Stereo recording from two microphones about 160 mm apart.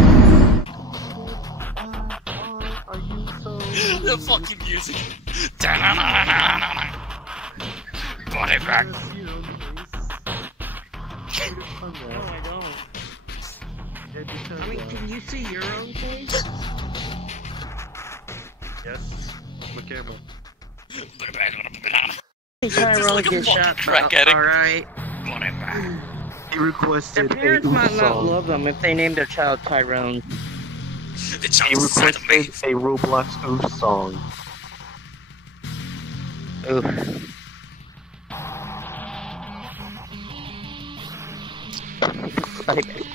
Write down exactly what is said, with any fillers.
The fucking music. Body back. I mean, can you see your own face? Yes. My camera. He's like a fucking crack addict. Alright. He requested their parents might not love them if they named their child Tyrone. He requested a Roblox oof song. Oof.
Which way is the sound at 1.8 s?
5° left (ahead or behind).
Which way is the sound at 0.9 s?
20° left (ahead or behind).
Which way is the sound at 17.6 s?
15° left (ahead or behind).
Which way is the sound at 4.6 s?
40° left (ahead or behind).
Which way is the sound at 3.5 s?
45° left (ahead or behind).